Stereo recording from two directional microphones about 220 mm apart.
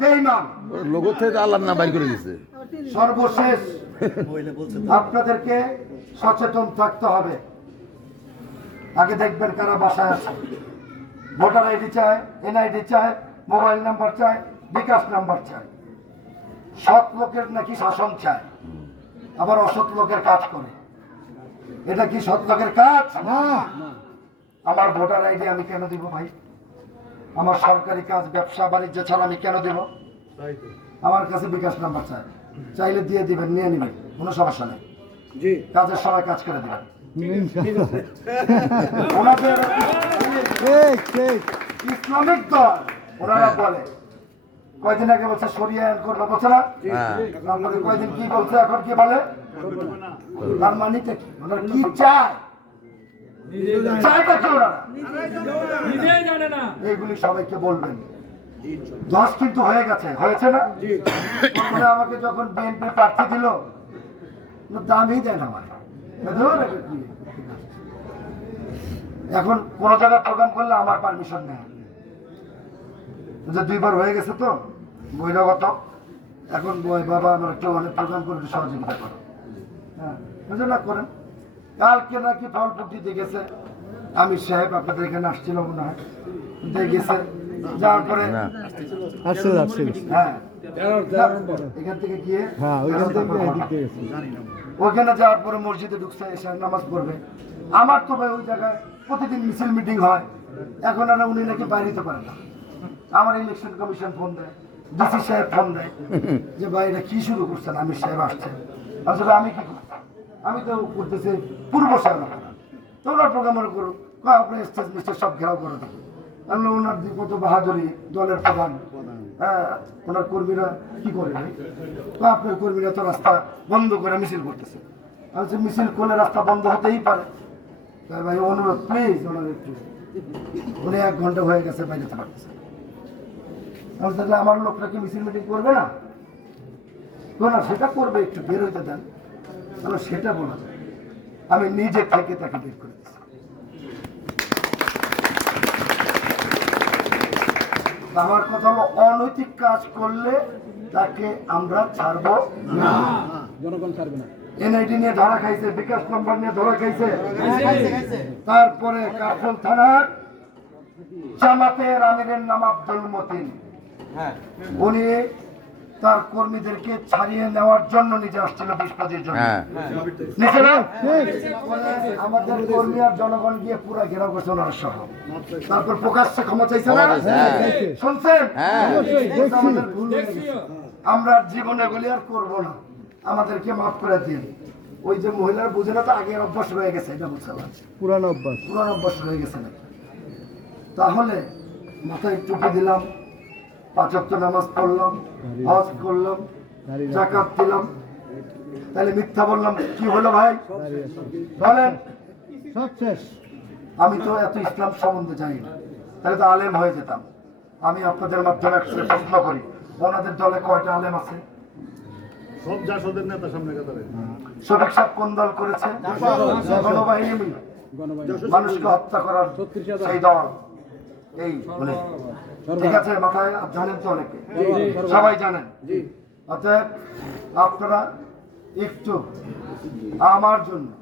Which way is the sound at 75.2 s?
15° right (ahead or behind).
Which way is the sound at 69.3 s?
15° right (ahead or behind).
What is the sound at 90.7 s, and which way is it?
A man's voice, 35° right (ahead or behind).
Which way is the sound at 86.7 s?
15° right (ahead or behind).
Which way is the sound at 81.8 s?
20° right (ahead or behind).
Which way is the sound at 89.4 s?
20° right (ahead or behind).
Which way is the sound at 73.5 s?
15° right (ahead or behind).